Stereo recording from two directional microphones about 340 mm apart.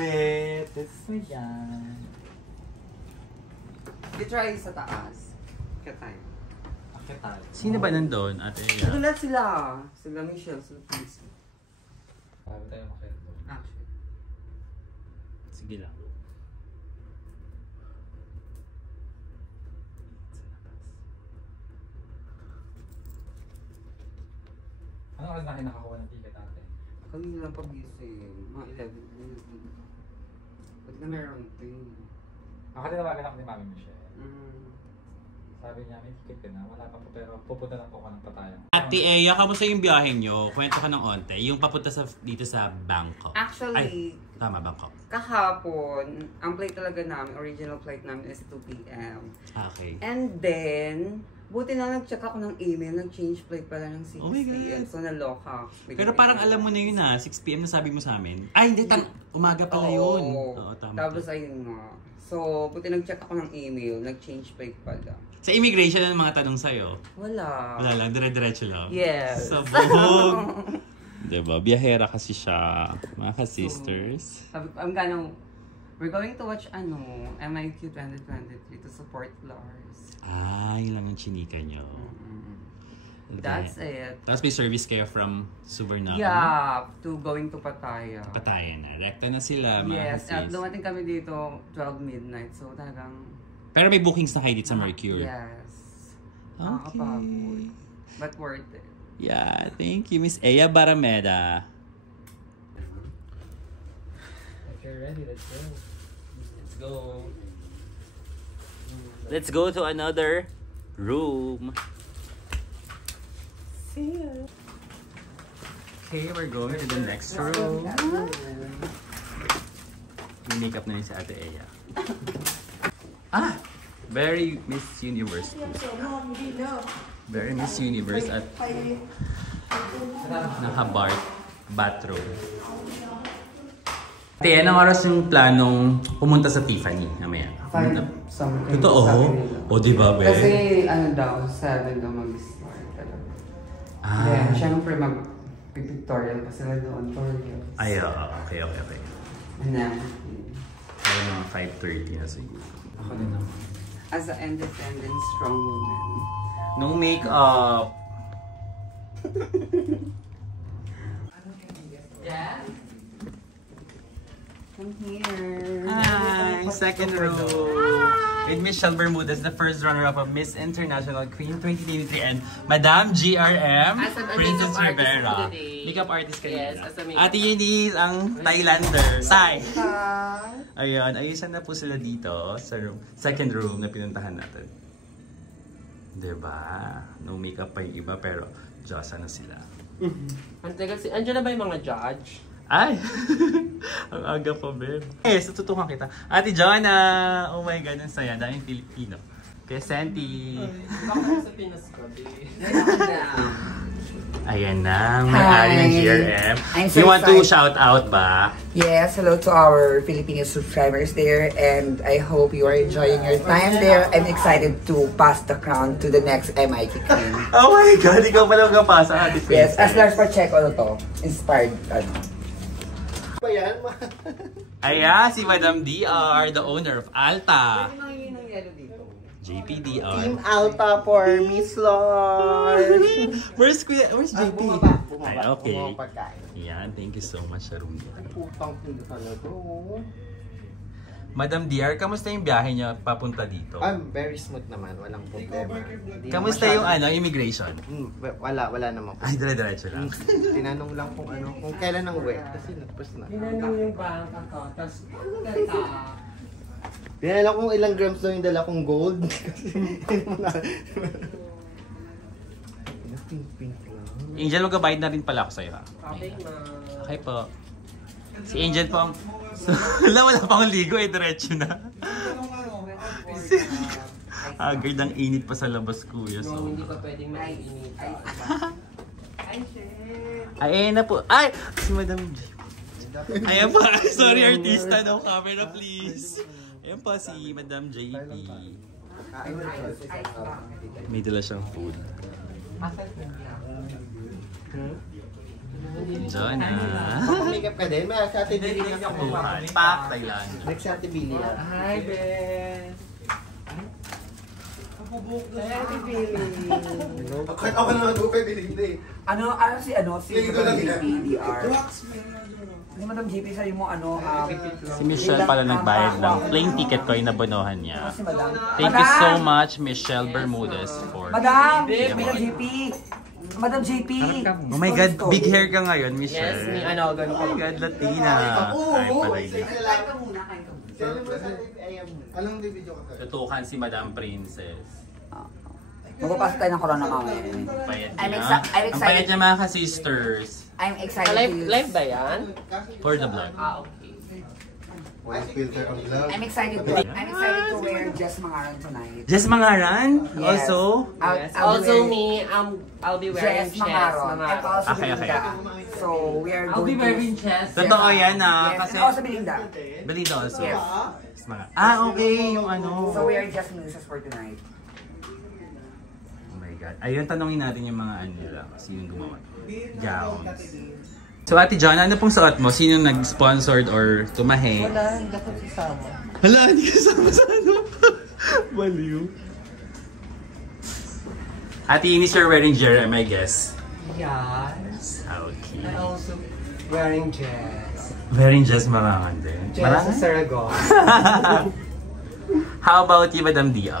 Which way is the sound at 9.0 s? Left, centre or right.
Centre.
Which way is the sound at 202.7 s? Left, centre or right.
Centre.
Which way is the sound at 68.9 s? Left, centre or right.
Centre.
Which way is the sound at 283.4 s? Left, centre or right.
Centre.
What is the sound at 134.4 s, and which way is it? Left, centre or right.
Speech, centre.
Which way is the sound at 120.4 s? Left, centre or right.
Centre.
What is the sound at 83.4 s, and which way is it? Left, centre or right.
A man's voice, centre.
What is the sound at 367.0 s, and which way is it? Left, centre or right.
A man's voice, centre.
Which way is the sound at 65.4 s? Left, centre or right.
Right.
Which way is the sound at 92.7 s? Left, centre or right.
Centre.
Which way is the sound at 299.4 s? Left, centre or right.
Centre.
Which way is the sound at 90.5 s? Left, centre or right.
Centre.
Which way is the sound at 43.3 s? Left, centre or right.
Centre.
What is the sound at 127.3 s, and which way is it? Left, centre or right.
Speech, centre.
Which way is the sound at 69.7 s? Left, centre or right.
Centre.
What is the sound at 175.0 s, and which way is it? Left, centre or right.
Speech, centre.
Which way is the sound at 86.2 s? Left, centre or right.
Centre.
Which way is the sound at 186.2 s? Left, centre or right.
Centre.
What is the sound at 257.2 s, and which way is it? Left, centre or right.
Speech, centre.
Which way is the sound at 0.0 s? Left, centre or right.
Centre.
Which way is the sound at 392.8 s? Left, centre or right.
Centre.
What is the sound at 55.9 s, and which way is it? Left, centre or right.
Speech, right.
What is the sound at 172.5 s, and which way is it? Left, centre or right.
Speech, centre.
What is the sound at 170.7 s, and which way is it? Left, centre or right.
Speech, centre.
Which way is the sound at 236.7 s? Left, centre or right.
Centre.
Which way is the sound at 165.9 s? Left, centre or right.
Centre.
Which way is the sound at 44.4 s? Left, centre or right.
Right.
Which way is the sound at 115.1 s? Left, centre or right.
Centre.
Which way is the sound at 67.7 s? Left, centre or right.
Right.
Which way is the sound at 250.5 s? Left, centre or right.
Centre.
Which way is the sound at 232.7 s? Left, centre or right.
Centre.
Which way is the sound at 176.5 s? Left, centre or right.
Centre.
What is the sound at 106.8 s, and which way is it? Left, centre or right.
Speech, centre.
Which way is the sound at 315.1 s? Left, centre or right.
Centre.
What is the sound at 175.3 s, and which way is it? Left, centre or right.
Speech, centre.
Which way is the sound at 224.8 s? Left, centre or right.
Centre.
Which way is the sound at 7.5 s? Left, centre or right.
Centre.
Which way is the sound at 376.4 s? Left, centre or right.
Centre.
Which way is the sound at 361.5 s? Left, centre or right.
Centre.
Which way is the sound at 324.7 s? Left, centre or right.
Centre.